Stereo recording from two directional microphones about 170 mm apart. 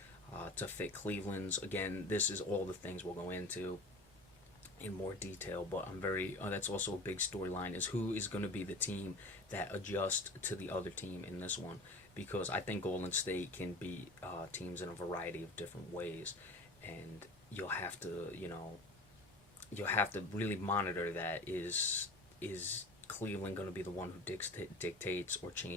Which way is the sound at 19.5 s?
10° left (ahead or behind).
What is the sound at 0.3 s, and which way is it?
Speech, 10° left (ahead or behind).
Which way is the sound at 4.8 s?
10° left (ahead or behind).